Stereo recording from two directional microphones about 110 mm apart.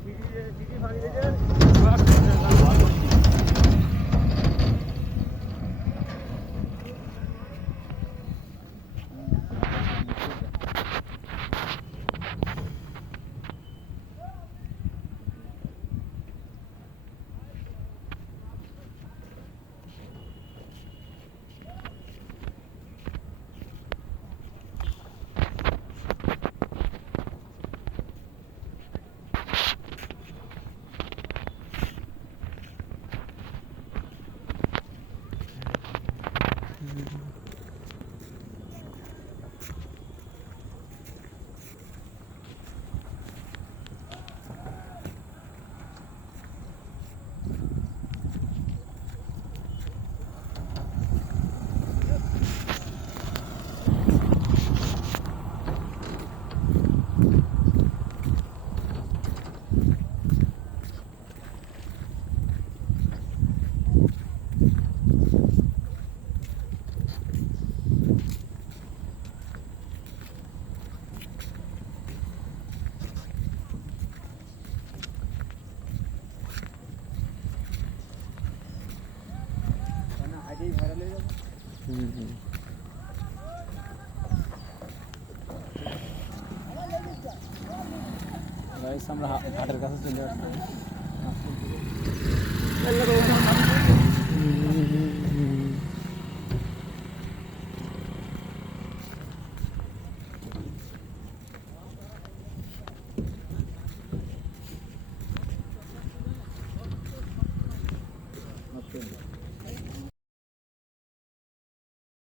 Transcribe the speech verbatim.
আমরা ঘাটের কাছে চলে আসলাম।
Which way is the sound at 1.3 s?
20° right (ahead or behind).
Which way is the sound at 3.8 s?
5° right (ahead or behind).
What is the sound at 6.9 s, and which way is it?
Vehicle, 25° left (ahead or behind).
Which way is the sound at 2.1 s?
60° right (ahead or behind).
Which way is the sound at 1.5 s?
35° right (ahead or behind).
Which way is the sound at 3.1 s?
30° right (ahead or behind).